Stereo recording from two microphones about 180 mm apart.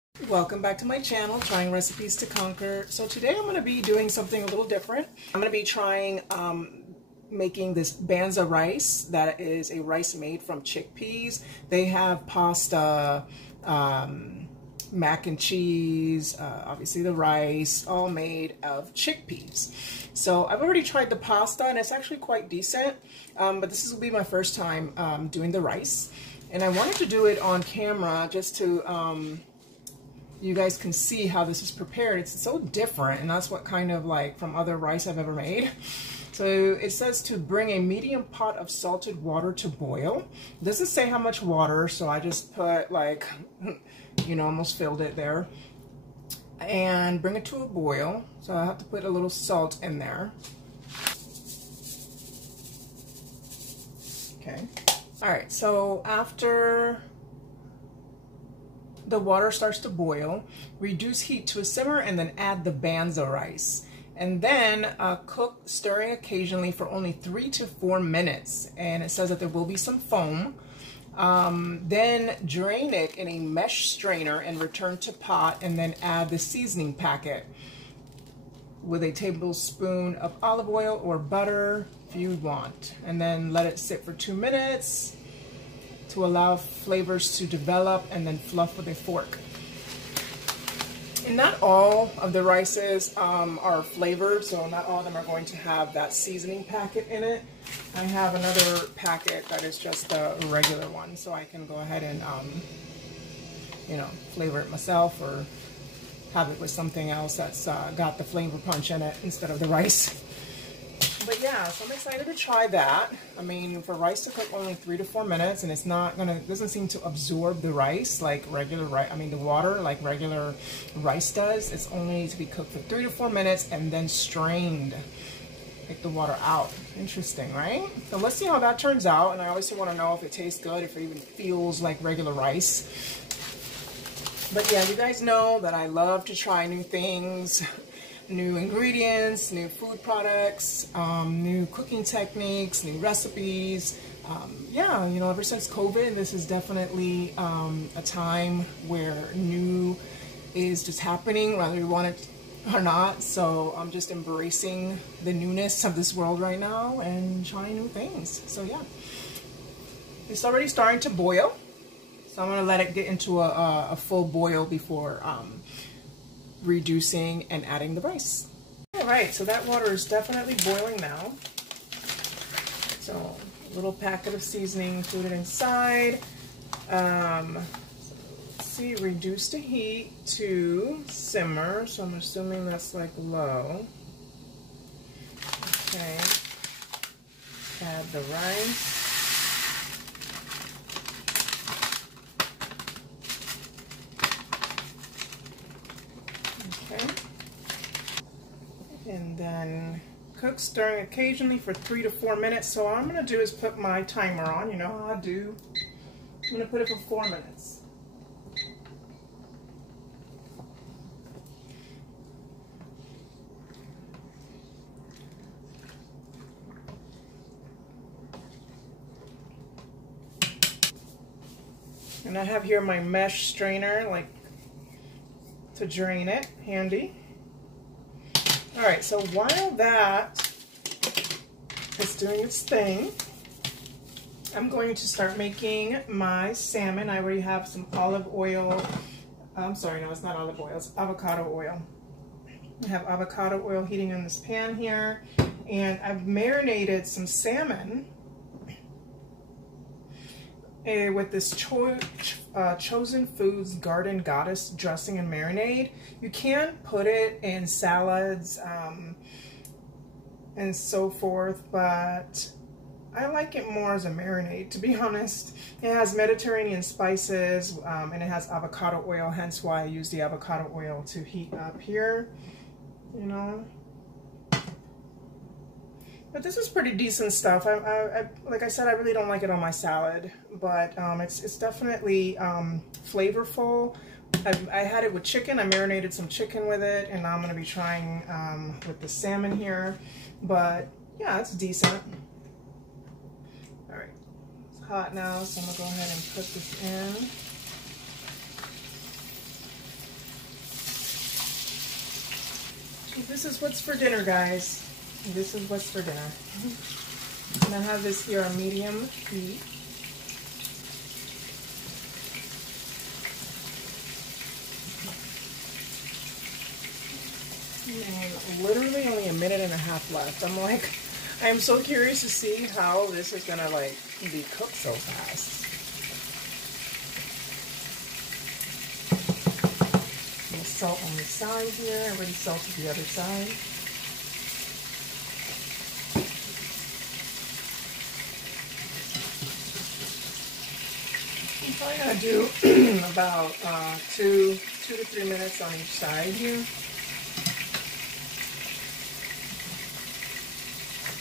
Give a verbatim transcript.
Welcome back to my channel, Trying Recipes to Conquer. So today I'm going to be doing something a little different. I'm going to be trying um, making this Banza rice. That is a rice made from chickpeas. They have pasta, um, mac and cheese, uh, obviously the rice, all made of chickpeas. So I've already tried the pasta and it's actually quite decent, um, but this will be my first time um, doing the rice. And I wanted to do it on camera just to... Um, you guys can see how this is prepared. It's so different, and that's what kind of like from other rice I've ever made. So it says to bring a medium pot of salted water to boil. It doesn't say how much water, so I just put like, you know, almost filled it there. And bring it to a boil. So I have to put a little salt in there. Okay. All right, so after the water starts to boil, reduce heat to a simmer and then add the Banza rice. And then uh, cook, stirring occasionally for only three to four minutes. And it says that there will be some foam. Um, then drain it in a mesh strainer and return to pot, and then add the seasoning packet with a tablespoon of olive oil or butter if you want. And then let it sit for two minutes. To allow flavors to develop, and then fluff with a fork. And not all of the rices um, are flavored, so not all of them are going to have that seasoning packet in it. I have another packet that is just a regular one, so I can go ahead and um, you know, flavor it myself, or have it with something else that's uh, got the flavor punch in it instead of the rice. But yeah, so I'm excited to try that. I mean, for rice to cook only three to four minutes, and it's not gonna, it doesn't seem to absorb the rice like regular rice, I mean the water like regular rice does. It's only to be cooked for three to four minutes and then strained. Take the water out. Interesting, right? So let's see how that turns out, and I always want to know if it tastes good, if it even feels like regular rice. But yeah, you guys know that I love to try new things. New ingredients, new food products, um, new cooking techniques, new recipes. Um, yeah, you know, ever since COVID, this is definitely um, a time where new is just happening, whether you want it or not. So I'm just embracing the newness of this world right now and trying new things. So yeah, it's already starting to boil. So I'm gonna let it get into a, a full boil before um, reducing and adding the rice. All right, so that water is definitely boiling now. So a little packet of seasoning included inside. Um, so let's see, reduce the heat to simmer. So I'm assuming that's like low. Okay. Add the rice. Okay. And then cook, stirring occasionally for three to four minutes. So what I'm going to do is put my timer on. You know how I do. I'm going to put it for four minutes. And I have here my mesh strainer, like to drain it, handy. All right, so while that is doing its thing, I'm going to start making my salmon. I already have some olive oil. I'm sorry, no, it's not olive oil, it's avocado oil. I have avocado oil heating in this pan here, and I've marinated some salmon Uh, with this cho uh, Chosen Foods Garden Goddess dressing and marinade. You can put it in salads um, and so forth, but I like it more as a marinade, to be honest. It has Mediterranean spices um, and it has avocado oil, hence why I use the avocado oil to heat up here, you know. But this is pretty decent stuff. I, I, I, like I said, I really don't like it on my salad, but um, it's, it's definitely um, flavorful. I, I had it with chicken. I marinated some chicken with it, and now I'm going to be trying um, with the salmon here. But yeah, it's decent. All right, it's hot now, so I'm going to go ahead and put this in. So this is what's for dinner, guys. This is what's for dinner. And I have this here on medium heat. And literally only a minute and a half left. I'm like, I'm so curious to see how this is gonna like be cooked so fast. I'm gonna salt on the side here. I already salted the other side. I'm probably gonna do about uh, two, two to three minutes on each side here.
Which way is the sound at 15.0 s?
50° left (ahead or behind).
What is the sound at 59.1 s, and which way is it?
Speech, 40° left (ahead or behind).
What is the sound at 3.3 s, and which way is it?
Speech, 50° left (ahead or behind).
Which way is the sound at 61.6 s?
40° left (ahead or behind).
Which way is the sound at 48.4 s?
45° left (ahead or behind).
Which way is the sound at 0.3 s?
60° left (ahead or behind).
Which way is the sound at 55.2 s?
40° left (ahead or behind).